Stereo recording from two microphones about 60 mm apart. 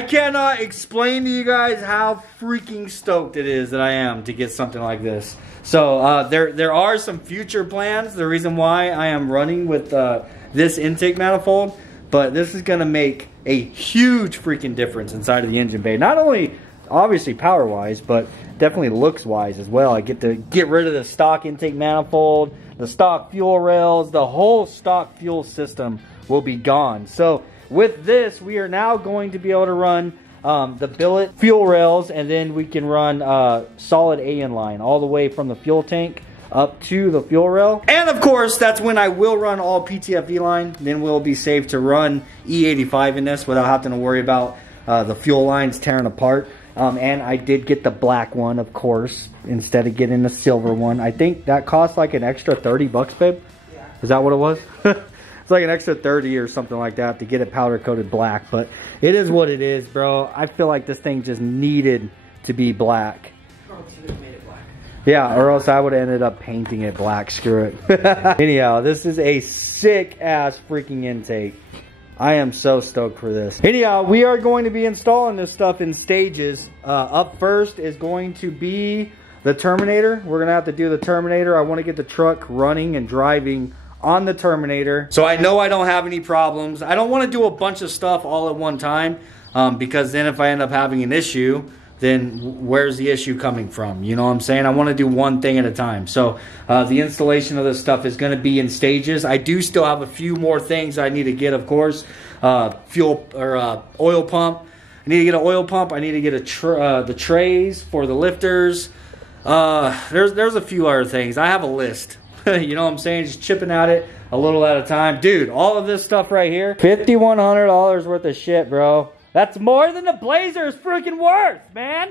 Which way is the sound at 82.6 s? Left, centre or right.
Left.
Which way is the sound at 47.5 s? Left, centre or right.
Right.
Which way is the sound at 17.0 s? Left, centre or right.
Right.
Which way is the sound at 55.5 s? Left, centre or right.
Right.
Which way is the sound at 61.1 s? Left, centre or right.
Right.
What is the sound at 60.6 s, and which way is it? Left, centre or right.
Speech, right.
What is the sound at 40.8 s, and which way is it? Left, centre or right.
Speech, left.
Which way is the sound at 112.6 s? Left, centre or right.
Centre.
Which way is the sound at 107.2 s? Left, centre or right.
Right.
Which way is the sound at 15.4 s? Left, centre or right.
Right.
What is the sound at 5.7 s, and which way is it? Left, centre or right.
Speech, left.